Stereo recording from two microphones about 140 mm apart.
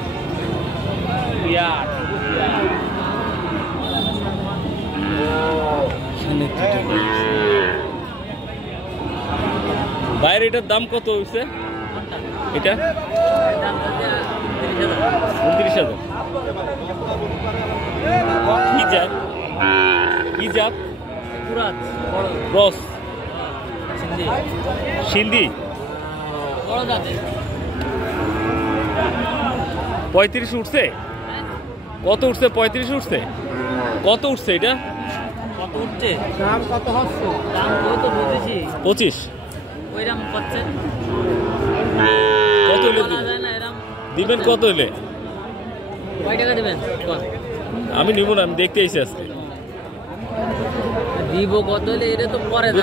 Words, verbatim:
Biar. বাইরে এটার দাম কত হইছে? এটা উনত্রিশ হাজার। কি জাত? কি জাত? ক্রস সিন্ধি। পঁয়ত্রিশ উঠছে? কত উঠছে? পঁয়ত্রিশ উঠছে? কত উঠছে এটা? কত উঠছে? দাম কত হচ্ছে? দাম কত বুঝেছি? পঁচিশ। ওইরকম পাচ্ছেন কত হইলে দিবেন? কত হইলে? কয় টাকা দিবেন? আমি নিব না, আমি দেখতে আইছি আজকে। দিব কত হলে? এটা তো পরে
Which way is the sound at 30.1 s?
25° left (ahead or behind).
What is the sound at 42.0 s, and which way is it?
Cattle, 50° right (ahead or behind).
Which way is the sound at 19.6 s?
30° right (ahead or behind).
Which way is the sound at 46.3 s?
40° left (ahead or behind).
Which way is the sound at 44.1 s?
65° left (ahead or behind).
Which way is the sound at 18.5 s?
35° left (ahead or behind).